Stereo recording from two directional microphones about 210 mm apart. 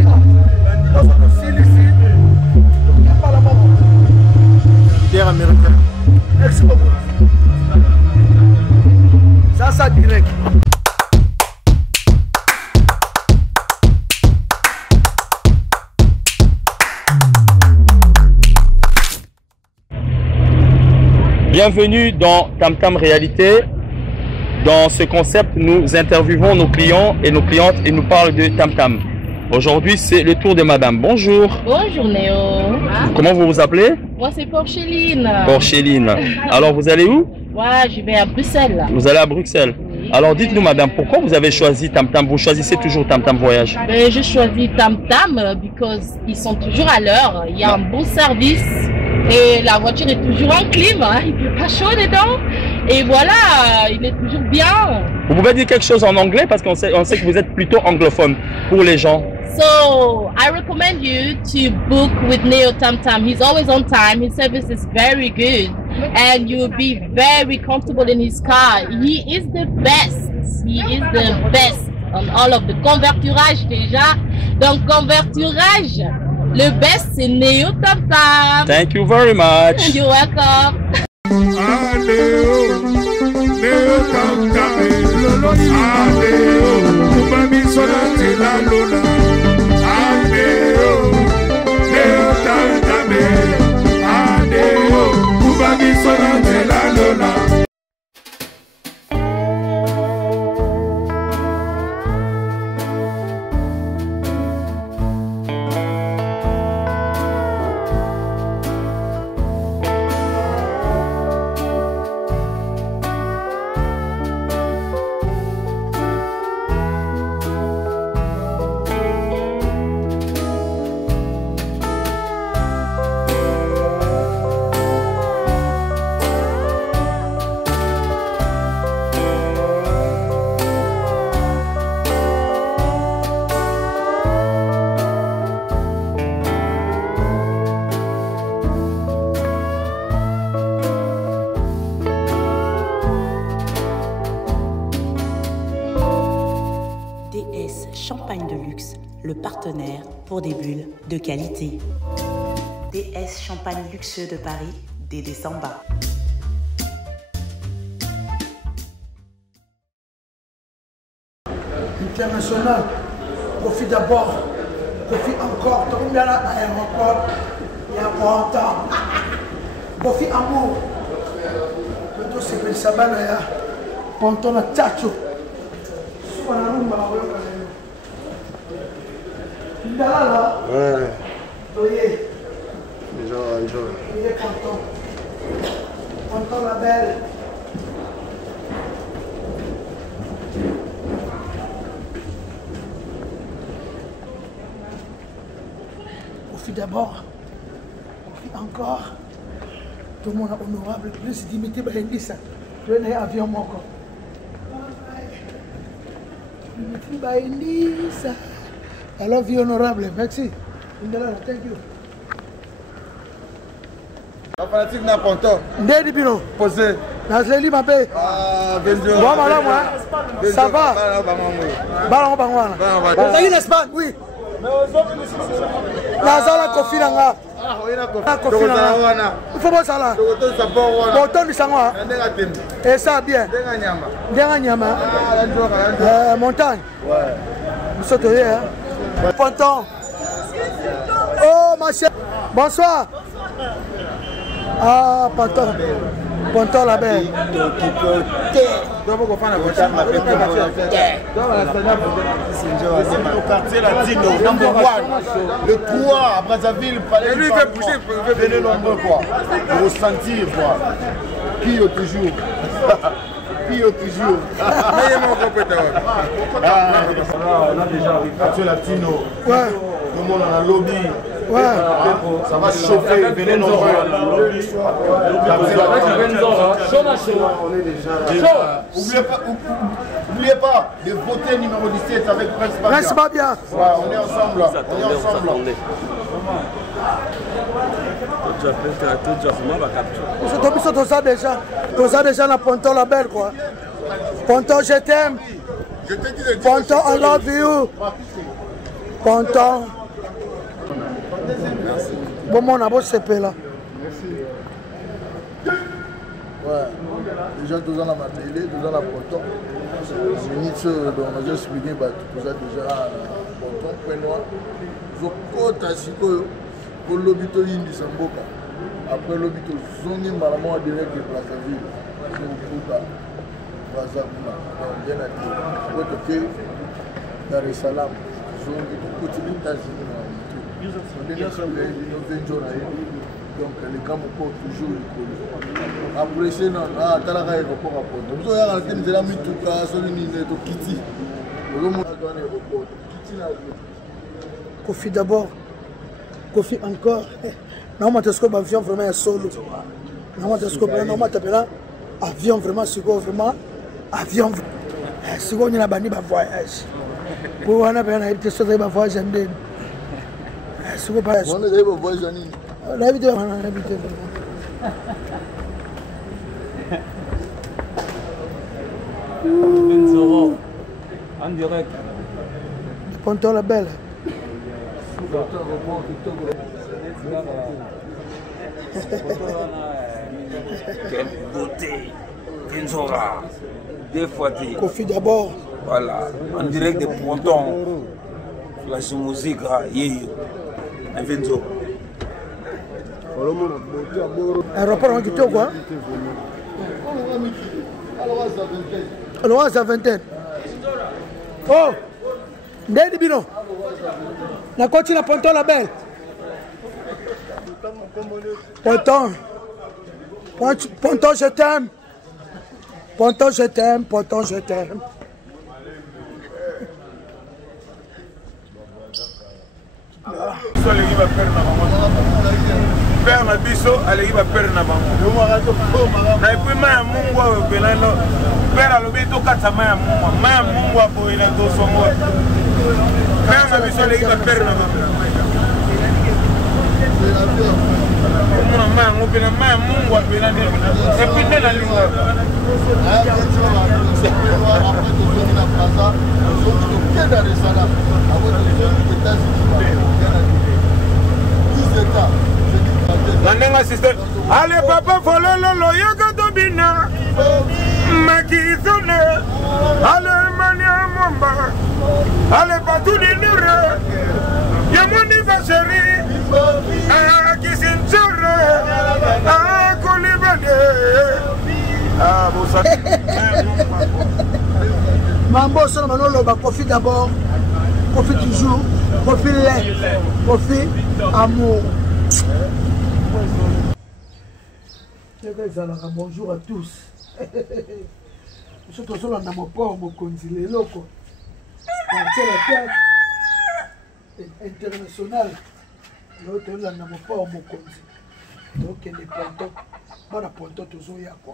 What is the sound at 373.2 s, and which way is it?
Speech, 20° right (ahead or behind).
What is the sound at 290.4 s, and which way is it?
Speech, 15° right (ahead or behind).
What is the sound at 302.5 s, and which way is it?
A man's voice, 5° right (ahead or behind).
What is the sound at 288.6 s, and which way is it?
Speech, 60° right (ahead or behind).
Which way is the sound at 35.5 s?
5° right (ahead or behind).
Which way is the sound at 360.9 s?
20° right (ahead or behind).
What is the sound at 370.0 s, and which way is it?
Speech, 25° right (ahead or behind).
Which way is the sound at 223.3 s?
25° right (ahead or behind).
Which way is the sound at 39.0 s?
5° right (ahead or behind).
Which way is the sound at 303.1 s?
20° right (ahead or behind).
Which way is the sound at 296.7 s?
20° right (ahead or behind).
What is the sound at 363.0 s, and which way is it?
Speech, 25° right (ahead or behind).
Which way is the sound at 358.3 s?
15° right (ahead or behind).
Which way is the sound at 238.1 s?
15° right (ahead or behind).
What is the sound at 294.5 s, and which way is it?
Speech, 15° right (ahead or behind).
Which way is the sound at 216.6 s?
10° right (ahead or behind).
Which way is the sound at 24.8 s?
10° right (ahead or behind).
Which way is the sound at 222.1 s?
10° right (ahead or behind).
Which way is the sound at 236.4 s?
15° right (ahead or behind).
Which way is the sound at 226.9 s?
15° right (ahead or behind).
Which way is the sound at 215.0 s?
25° right (ahead or behind).